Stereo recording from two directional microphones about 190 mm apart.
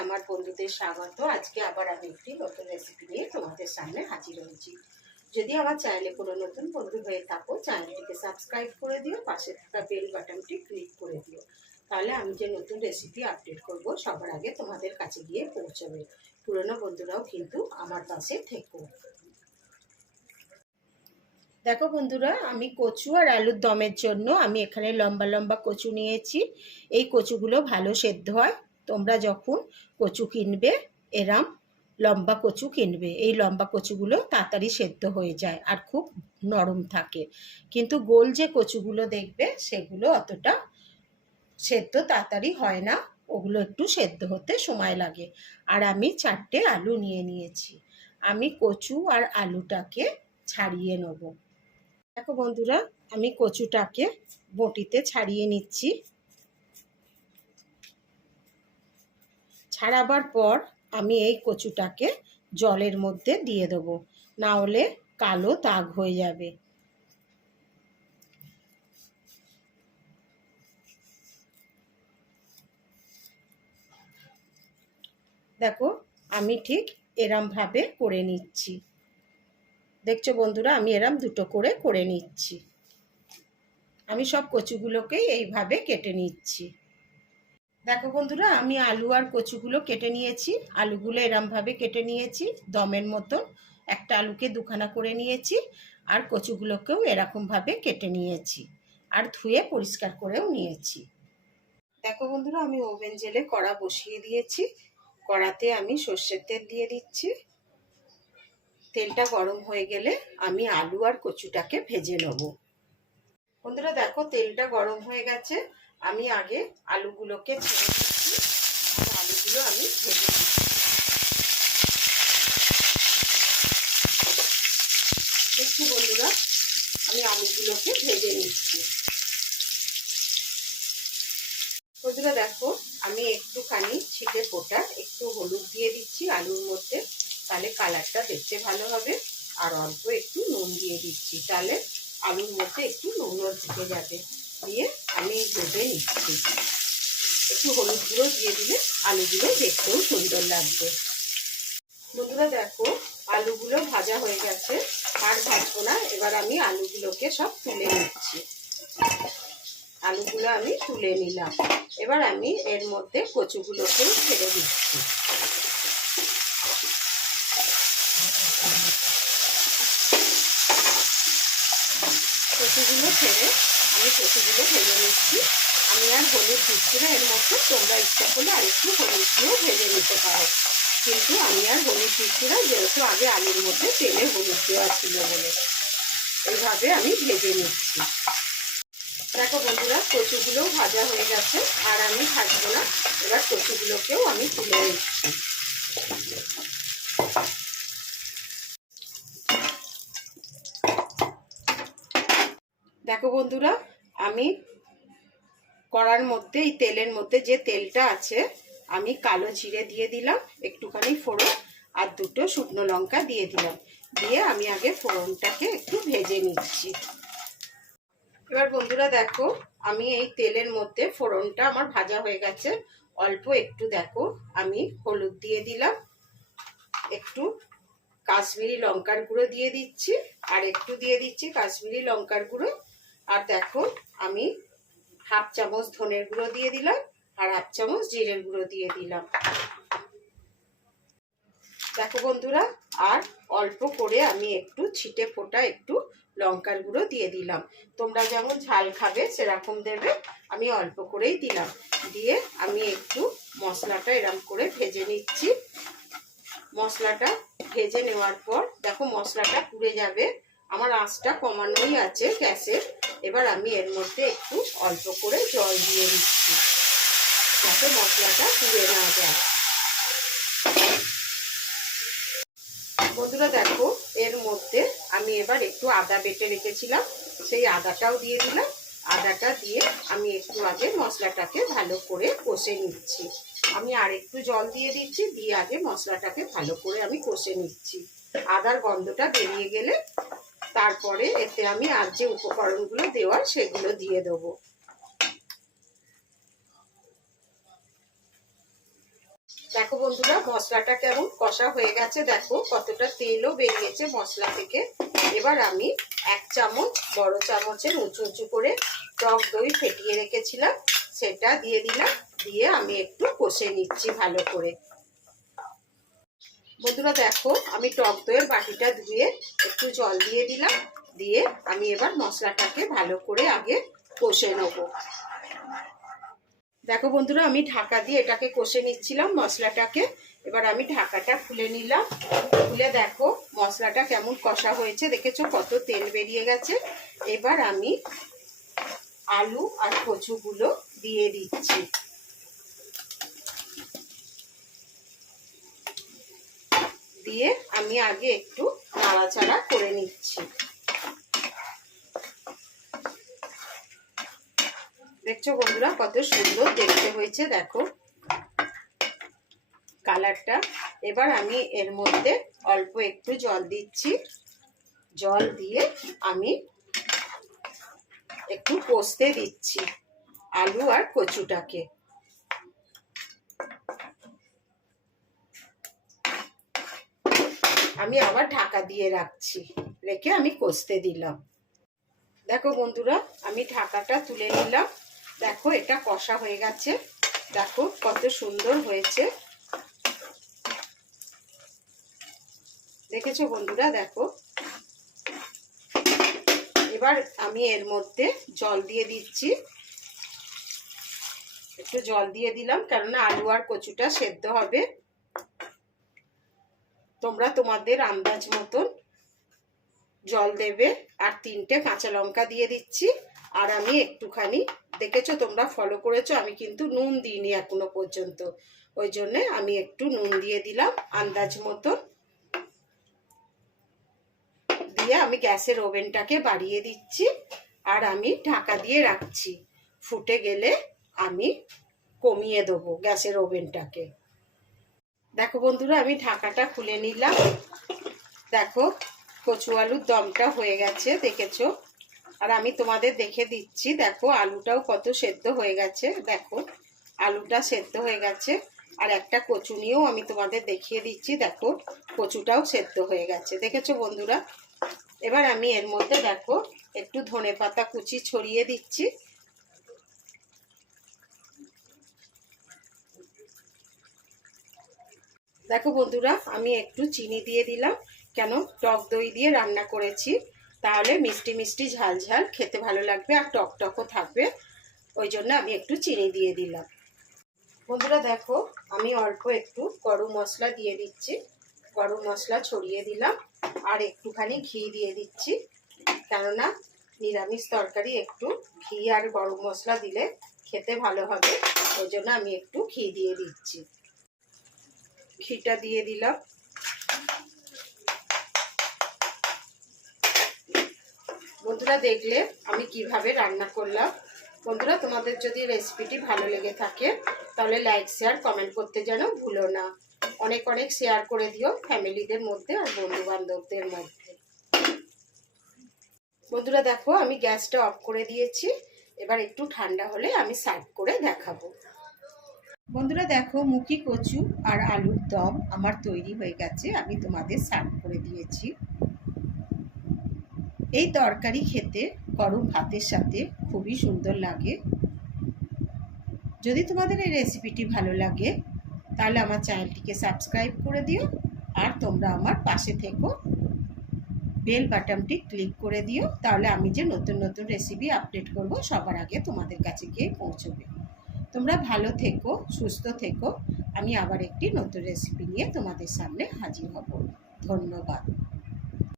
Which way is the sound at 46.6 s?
40° right (ahead or behind).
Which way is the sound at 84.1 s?
35° right (ahead or behind).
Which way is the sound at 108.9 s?
35° right (ahead or behind).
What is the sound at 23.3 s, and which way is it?
Speech, 35° right (ahead or behind).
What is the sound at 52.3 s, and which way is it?
Speech, 35° right (ahead or behind).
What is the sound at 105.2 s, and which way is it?
Speech, 40° right (ahead or behind).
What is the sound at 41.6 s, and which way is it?
A woman's voice, 45° right (ahead or behind).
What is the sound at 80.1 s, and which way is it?
Speech, 35° right (ahead or behind).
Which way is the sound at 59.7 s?
35° right (ahead or behind).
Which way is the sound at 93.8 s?
40° right (ahead or behind).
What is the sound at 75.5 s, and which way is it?
Speech, 35° right (ahead or behind).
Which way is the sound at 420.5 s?
35° right (ahead or behind).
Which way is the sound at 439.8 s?
40° right (ahead or behind).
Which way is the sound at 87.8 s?
40° right (ahead or behind).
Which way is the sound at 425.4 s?
35° right (ahead or behind).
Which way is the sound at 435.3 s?
40° right (ahead or behind).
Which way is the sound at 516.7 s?
25° right (ahead or behind).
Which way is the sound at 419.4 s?
35° right (ahead or behind).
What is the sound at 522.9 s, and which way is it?
A woman's voice, 45° right (ahead or behind).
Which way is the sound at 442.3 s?
40° right (ahead or behind).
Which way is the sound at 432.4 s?
35° right (ahead or behind).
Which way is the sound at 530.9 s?
40° right (ahead or behind).